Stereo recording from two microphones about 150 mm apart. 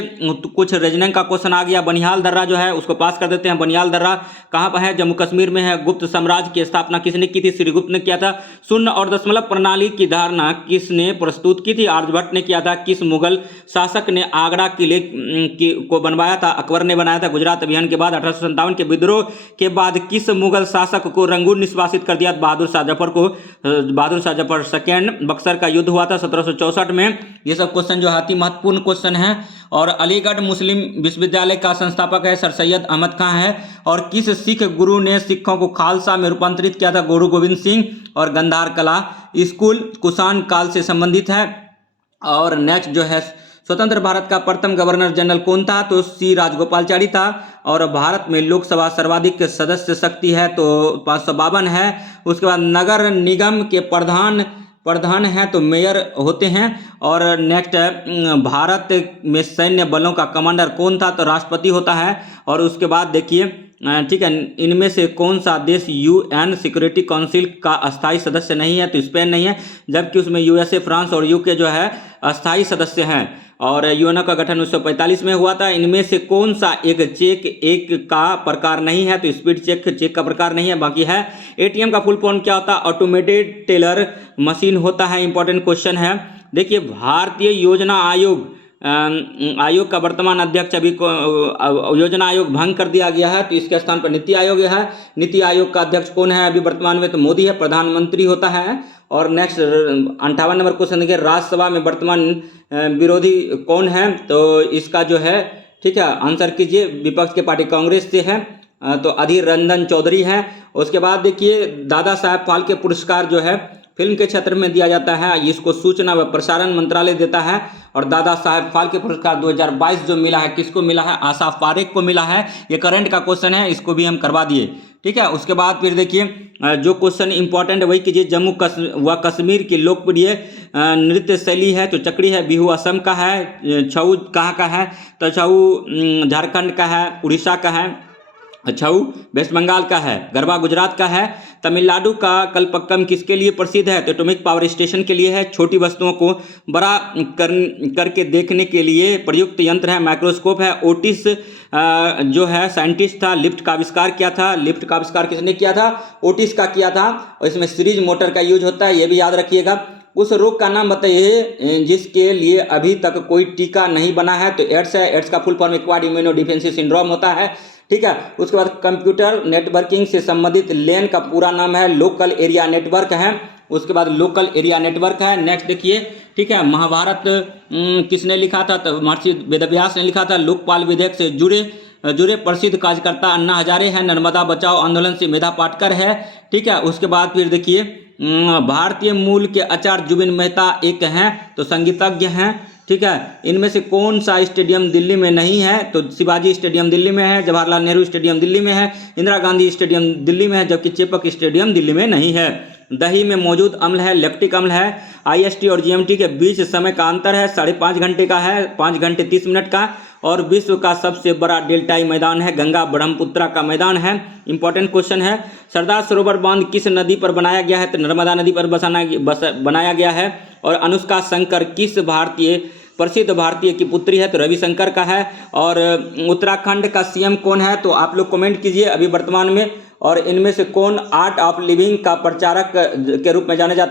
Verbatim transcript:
कुछ रीजनिंग का क्वेश्चन आ गया। बनिहाल दर्रा जो है उसको पास कर देते हैं। बनिहाल दर्रा कहाँ पर है? जम्मू कश्मीर में है। गुप्त साम्राज्य की स्थापना किसने की थी? श्रीगुप्त ने किया था। शून्य और दशमलव प्रणाली की धारणा किसने प्रस्तुत की थी? आर्यभट्ट ने किया था। किस मुगल शासक ने आगरा किले को बनवाया था? अकबर ने बनाया था। गुजरात अभियान के बाद अठारह सौ संतावन के विद्रोह के बाद किस मुगल शासक को रंगून निष्कासित कर दिया? बहादुर शाह जफर को। बहादुर शाह जफर सेकेंड। बक्सर का युद्ध हुआ था सत्रह सौ चौसठ में। ये सब क्वेश्चन जो अति महत्वपूर्ण क्वेश्चन है। और अलीगढ़ मुस्लिम विश्वविद्यालय का संस्थापक है सर सैयद अहमद खां है। और किस सिख गुरु ने सिखों को खालसा में रूपांतरित किया था? गुरु गोविंद सिंह। और गंधार कला स्कूल कुषाण काल से संबंधित है। और नेक्स्ट जो है स्वतंत्र भारत का प्रथम गवर्नर जनरल कौन था? तो सी राजगोपालचारी था। और भारत में लोकसभा सर्वाधिक सदस्य शक्ति है तो पाँच सौ बावन है। उसके बाद नगर निगम के प्रधान प्रधान है तो मेयर होते हैं। और नेक्स्ट है भारत में सैन्य बलों का कमांडर कौन था? तो राष्ट्रपति होता है। और उसके बाद देखिए ठीक है, इनमें से कौन सा देश यूएन सिक्योरिटी काउंसिल का अस्थायी सदस्य नहीं है? तो स्पेन नहीं है, जबकि उसमें यूएसए, फ्रांस और यूके जो है अस्थायी सदस्य हैं। और यूएनओ का गठन उन्नीस सौ पैंतालीस में हुआ था। इनमें से कौन सा एक चेक एक का प्रकार नहीं है? तो स्पीड चेक चेक का प्रकार नहीं है। बाकी है एटीएम का फुल फॉर्म क्या होता है? ऑटोमेटेड टेलर मशीन होता है। इंपॉर्टेंट क्वेश्चन है। देखिए भारतीय योजना आयोग आयोग का वर्तमान अध्यक्ष अभी को योजना आयोग भंग कर दिया गया है तो इसके स्थान पर नीति आयोग है। नीति आयोग का अध्यक्ष कौन है अभी वर्तमान में? तो मोदी है, प्रधानमंत्री होता है। और नेक्स्ट अंठावन नंबर क्वेश्चन देखिए, राज्यसभा में वर्तमान विरोधी कौन है? तो इसका जो है ठीक है आंसर कीजिए। विपक्ष के पार्टी कांग्रेस से है तो अधीर रंजन चौधरी है। उसके बाद देखिए दादा साहेब फाल्के पुरस्कार जो है फिल्म के क्षेत्र में दिया जाता है, इसको सूचना व प्रसारण मंत्रालय देता है। और दादा साहेब फाल्के पुरस्कार दो हज़ार बाईस जो मिला है किसको मिला है? आशा पारेख को मिला है। ये करंट का क्वेश्चन है, इसको भी हम करवा दिए ठीक है। उसके बाद फिर देखिए जो क्वेश्चन इंपॉर्टेंट है वही कीजिए। जम्मू व कश्मीर की लोकप्रिय नृत्य शैली है तो चकड़ी है। बिहू असम का है। छऊ कहाँ का है? तो छऊ झारखंड का है, उड़ीसा का है। छऊ वेस्ट बंगाल का है। गरबा गुजरात का है। तमिलनाडु का कल्पक्कम किसके लिए प्रसिद्ध है? तो एटॉमिक पावर स्टेशन के लिए है। छोटी वस्तुओं को बड़ा कर करके देखने के लिए प्रयुक्त यंत्र है माइक्रोस्कोप है। ओटिस जो है साइंटिस्ट था, लिफ्ट का आविष्कार किया था। लिफ्ट का आविष्कार किसने किया था? ओटिस का किया था। और इसमें सीरीज मोटर का यूज होता है, ये भी याद रखिएगा। उस रोग का नाम बताइए जिसके लिए अभी तक कोई टीका नहीं बना है। तो एड्स है। एड्स का full form acquired immuno डिफेंसी syndrome होता है ठीक है। उसके बाद कंप्यूटर नेटवर्किंग से संबंधित लेन का पूरा नाम है लोकल एरिया नेटवर्क है। उसके बाद लोकल एरिया नेटवर्क है। नेक्स्ट देखिए ठीक है, महाभारत किसने लिखा था? तो महर्षि वेदव्यास ने लिखा था। लोकपाल विधेयक से जुड़े जुड़े प्रसिद्ध कार्यकर्ता अन्ना हजारे हैं। नर्मदा बचाओ आंदोलन से मेधा पाटकर है ठीक है। उसके बाद फिर देखिए भारतीय मूल के आचार्य जुबिन मेहता एक हैं तो संगीतज्ञ हैं ठीक है। इनमें से कौन सा स्टेडियम दिल्ली में नहीं है? तो शिवाजी स्टेडियम दिल्ली में है। जवाहरलाल नेहरू स्टेडियम दिल्ली में है। इंदिरा गांधी स्टेडियम दिल्ली में है, जबकि चेपक स्टेडियम दिल्ली में नहीं है। दही में मौजूद अम्ल है लैक्टिक अम्ल है। आईएसटी और जीएमटी के बीच समय का अंतर है साढ़े पाँच घंटे का है, पाँच घंटे तीस मिनट का। और विश्व का सबसे बड़ा डेल्टाई मैदान है गंगा ब्रह्मपुत्रा का मैदान है। इंपॉर्टेंट क्वेश्चन है। सरदार सरोवर बांध किस नदी पर बनाया गया है? तो नर्मदा नदी पर बसाना बस, बनाया गया है। और अनुष्का शंकर किस भारतीय प्रसिद्ध भारतीय की पुत्री है? तो रविशंकर का है। और उत्तराखंड का सीएम कौन है? तो आप लोग कमेंट कीजिए अभी वर्तमान में। और इनमें से कौन आर्ट ऑफ लिविंग का प्रचारक के रूप में जाने जाता है?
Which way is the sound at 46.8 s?
20° left (ahead or behind).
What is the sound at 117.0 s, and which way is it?
A man's voice, 25° left (ahead or behind).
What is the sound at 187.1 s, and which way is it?
Speech, 25° left (ahead or behind).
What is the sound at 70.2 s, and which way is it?
A man's voice, 15° left (ahead or behind).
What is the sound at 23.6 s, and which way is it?
Speech, 10° left (ahead or behind).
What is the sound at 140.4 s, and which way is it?
A man's voice, 20° left (ahead or behind).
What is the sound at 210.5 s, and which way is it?
A man's voice, 15° left (ahead or behind).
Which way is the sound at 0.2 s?
15° left (ahead or behind).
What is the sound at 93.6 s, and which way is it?
A man's voice, 30° left (ahead or behind).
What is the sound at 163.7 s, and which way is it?
A man's voice, 25° left (ahead or behind).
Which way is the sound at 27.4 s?
25° left (ahead or behind).